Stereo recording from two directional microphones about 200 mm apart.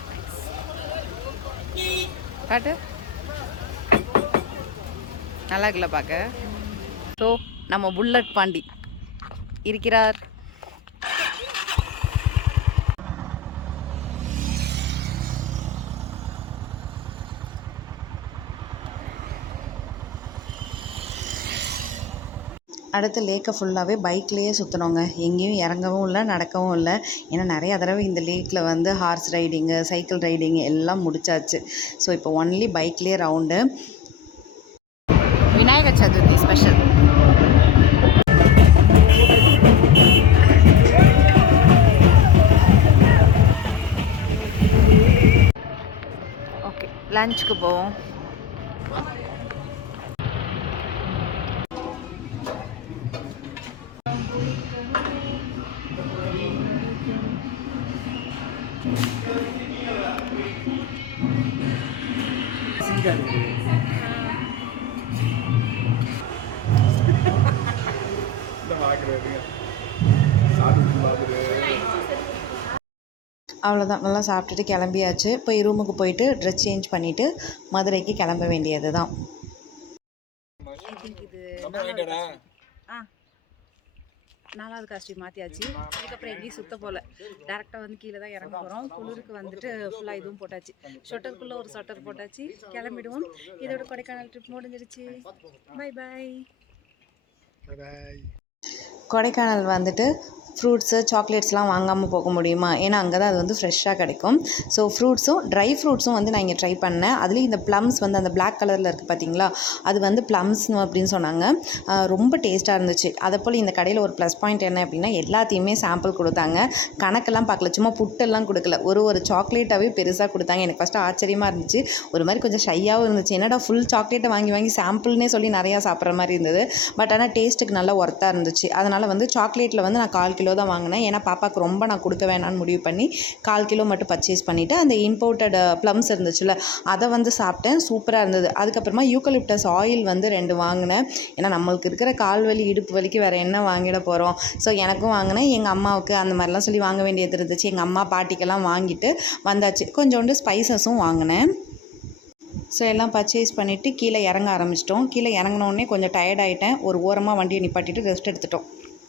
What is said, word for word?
காட்டு, நல்லா இருக்குல்ல பார்க்க. ஸோ நம்ம புல்லட் பாண்டி இருக்கிறார். அடுத்து லேக்கை ஃபுல்லாகவே பைக்லேயே சுற்றினோங்க. எங்கேயும் இறங்கவும் இல்லை, நடக்கவும் இல்லை. ஏன்னா நிறையா தடவை இந்த லேக்கில் வந்து ஹார்ஸ் ரைடிங்கு, சைக்கிள் ரைடிங்கு எல்லாம் முடிச்சாச்சு. ஸோ இப்போ only பைக்லேயே round. Vinayagar Chaturthi special. Okay, லஞ்சுக்கு போவோம். அவ்வளோதான், நல்லா சாப்பிட்டுட்டு கிளம்பியாச்சு. போய் ரூமுக்கு போயிட்டு ட்ரெஸ் சேஞ்ச் பண்ணிவிட்டு மதுரைக்கு கிளம்ப வேண்டியது தான். ஆ நாலாவது காஸ்ட்யூம் மாற்றியாச்சு. அதுக்கப்புறம் எங்கேயும் சுத்த போல் டேரெக்டாக வந்து கீழே தான் இறங்க போகிறோம். குளிருக்கு வந்துட்டு ஃபுல்லாக இதுவும் போட்டாச்சு. ஷொட்டருக்குள்ளே ஒரு ஷொட்டர் போட்டாச்சு. கிளம்பிடுவோம். இதோட கொடைக்கானல் ட்ரிப் முடிஞ்சிருச்சு. பாய் பாய் பாய். கொடைக்கானல் வந்துட்டு ஃப்ரூட்ஸு, சாக்லேட்ஸ்லாம் வாங்காமல் போக முடியுமா? ஏன்னா அங்கே தான் அது வந்து ஃப்ரெஷ்ஷாக கிடைக்கும். ஸோ ஃப்ரூட்ஸும் ட்ரை ஃப்ரூட்ஸும் வந்து நான் இங்கே ட்ரை பண்ணேன். அதுலேயும் இந்த ப்ளம்ஸ் வந்து அந்த பிளாக் கலரில் இருக்குது பார்த்தீங்களா, அது வந்து ப்ளம்ஸ் அப்படின்னு சொன்னாங்க. ரொம்ப டேஸ்ட்டாக இருந்துச்சு. அதை போல் இந்த கடையில் ஒரு ப்ளஸ் பாயிண்ட் என்ன அப்படின்னா எல்லாத்தையுமே சாம்பிள் கொடுத்தாங்க. கணக்கெல்லாம் பார்க்கல, சும்மா புட்டெல்லாம் கொடுக்கல, ஒரு ஒரு சாக்லேட்டாகவே பெருசாக கொடுத்தாங்க. எனக்கு ஃபஸ்ட்டு ஆச்சரியமாக இருந்துச்சு, ஒரு மாதிரி கொஞ்சம் ஷையாகவும் இருந்துச்சு. என்னடா ஃபுல் சாக்லேட்டை வாங்கி வாங்கி சாம்பிள்னே சொல்லி நிறையா சாப்பிட்ற மாதிரி இருந்தது. பட் ஆனால் டேஸ்ட்டுக்கு நல்லா ஒர்த்தாக இருந்துச்சு. அதனால் வந்து சாக்லேட்டில் வந்து நான் கால் கிலோ தான் வாங்கினேன். ஏன்னா பாப்பாவுக்கு ரொம்ப நான் கொடுக்க வேணான்னு முடிவு பண்ணி கால் கிலோ மட்டும் பர்ச்சேஸ் பண்ணிவிட்டு அந்த இம்போர்ட்டட் ப்ளம்ஸ் இருந்துச்சுல்ல அதை வந்து சாப்பிட்டேன். சூப்பராக இருந்தது. அதுக்கப்புறமா யூக்கலிப்டஸ் ஆயில் வந்து ரெண்டு வாங்கினேன். ஏன்னா நம்மளுக்கு இருக்கிற கால் வலி இடுப்பு வலிக்கு வேறு என்ன வாங்கிட போகிறோம். ஸோ எனக்கும் வாங்கினேன், எங்கள் அம்மாவுக்கு அந்த மாதிரிலாம் சொல்லி வாங்க வேண்டியது இருந்துச்சு. எங்கள் அம்மா பாட்டிக்கெல்லாம் வாங்கிட்டு வந்தாச்சு. கொஞ்சோண்டு ஸ்பைசஸும் வாங்கினேன். ஸோ எல்லாம் பர்ச்சேஸ் பண்ணிவிட்டு கீழே இறங்க ஆரம்பிச்சிட்டோம். கீழே இறங்கினோடனே கொஞ்சம் டயர்ட் ஆகிட்டேன். ஒரு ஓரமாக வண்டியை நிப்பாட்டிட்டு ரெஸ்ட் எடுத்துட்டோம்.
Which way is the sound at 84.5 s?
Centre (ahead or behind).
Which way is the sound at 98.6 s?
20° left (ahead or behind).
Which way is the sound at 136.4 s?
20° left (ahead or behind).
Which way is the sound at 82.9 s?
10° left (ahead or behind).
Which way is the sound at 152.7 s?
25° left (ahead or behind).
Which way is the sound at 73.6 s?
20° left (ahead or behind).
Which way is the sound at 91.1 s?
Centre (ahead or behind).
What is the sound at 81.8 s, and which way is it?
A man's voice, 65° left (ahead or behind).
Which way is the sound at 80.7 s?
5° right (ahead or behind).